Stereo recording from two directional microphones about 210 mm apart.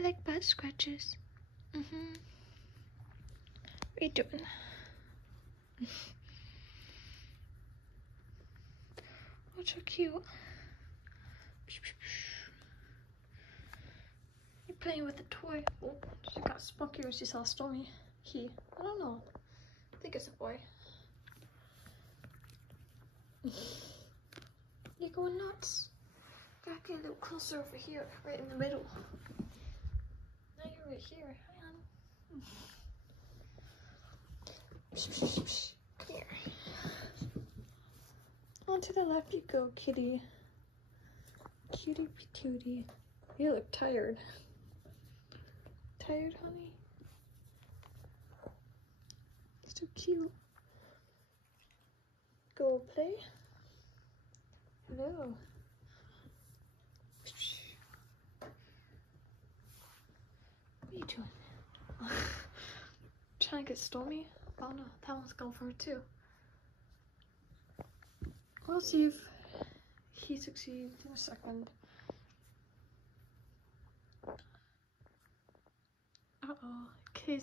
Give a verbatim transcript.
I like butt scratches. Mm-hmm. What are you doing? Oh, so cute. You're playing with a toy. Oh, she got spunky when she saw Stormy. He. I don't know. I think it's a boy. You're going nuts. Gotta get a little closer over here, right in the middle. Now you're right here. Hi, hon. Come here. On to the left you go, kitty. Cutie patootie. You look tired. Tired, honey? So cute. Go play. Hello. What are you doing? Trying to get Stormy? Oh no, that one's going for her too. We'll see if he succeeds in a second. Uh-oh.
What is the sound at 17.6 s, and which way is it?
A woman's voice, 20° left (ahead or behind).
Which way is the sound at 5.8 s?
10° right (ahead or behind).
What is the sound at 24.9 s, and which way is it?
Speech, 20° left (ahead or behind).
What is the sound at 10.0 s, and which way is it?
Speech, 15° left (ahead or behind).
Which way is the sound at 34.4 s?
15° left (ahead or behind).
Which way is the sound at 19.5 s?
15° left (ahead or behind).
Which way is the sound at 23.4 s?
20° left (ahead or behind).